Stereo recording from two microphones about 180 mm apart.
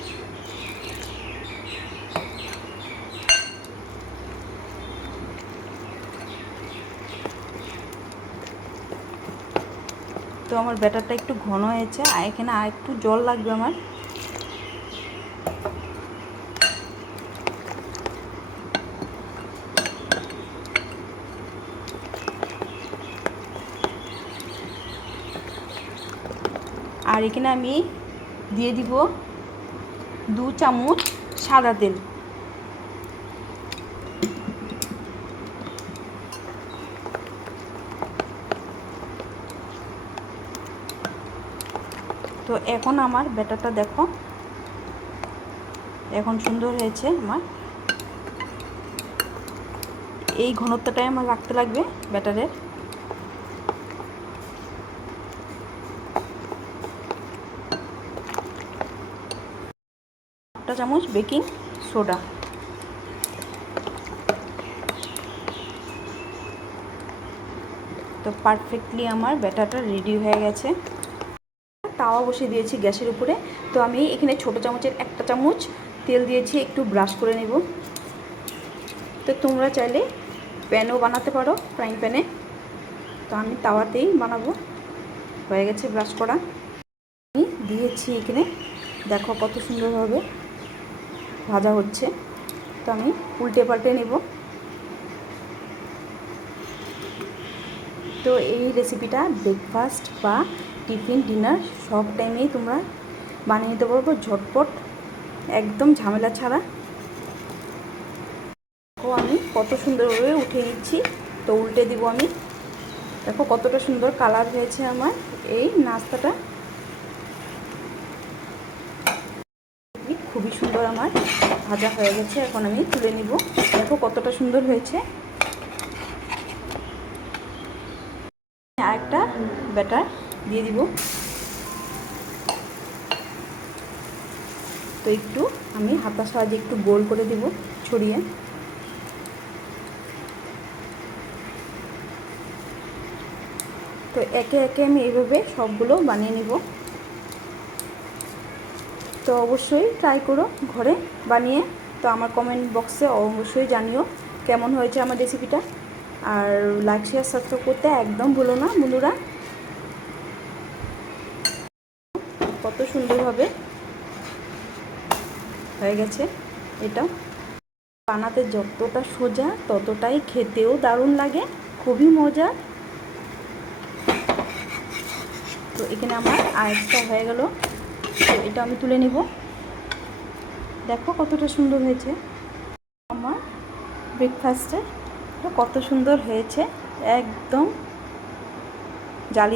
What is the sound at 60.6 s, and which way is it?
Speech, centre (ahead or behind).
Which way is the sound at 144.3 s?
20° right (ahead or behind).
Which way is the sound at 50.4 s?
5° left (ahead or behind).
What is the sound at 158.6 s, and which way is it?
A woman's voice, 10° right (ahead or behind).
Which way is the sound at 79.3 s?
5° right (ahead or behind).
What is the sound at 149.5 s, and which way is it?
A woman's voice, 20° right (ahead or behind).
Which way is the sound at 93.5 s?
15° right (ahead or behind).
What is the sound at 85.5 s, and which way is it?
A woman's voice, 5° right (ahead or behind).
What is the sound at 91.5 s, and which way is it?
A woman's voice, 20° right (ahead or behind).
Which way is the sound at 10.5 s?
5° right (ahead or behind).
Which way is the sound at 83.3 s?
10° right (ahead or behind).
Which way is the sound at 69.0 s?
5° right (ahead or behind).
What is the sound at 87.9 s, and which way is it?
A woman's voice, 20° right (ahead or behind).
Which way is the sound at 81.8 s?
5° right (ahead or behind).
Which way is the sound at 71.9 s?
5° right (ahead or behind).